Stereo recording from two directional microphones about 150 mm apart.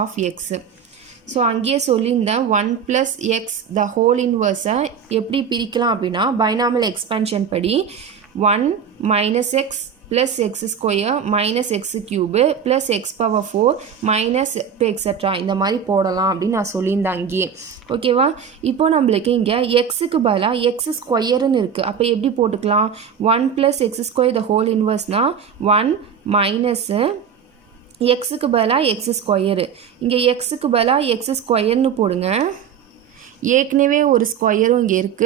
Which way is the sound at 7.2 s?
40° right (ahead or behind).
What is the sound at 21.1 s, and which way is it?
A woman's voice, 30° right (ahead or behind).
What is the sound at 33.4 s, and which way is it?
Speech, 55° right (ahead or behind).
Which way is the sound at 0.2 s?
50° right (ahead or behind).